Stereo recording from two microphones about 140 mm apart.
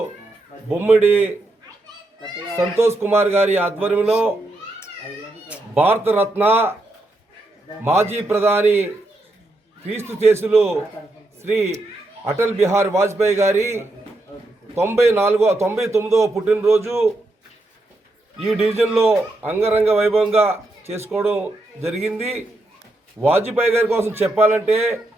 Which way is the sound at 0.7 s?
15° right (ahead or behind).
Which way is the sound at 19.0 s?
15° right (ahead or behind).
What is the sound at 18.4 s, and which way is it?
A man's voice, centre (ahead or behind).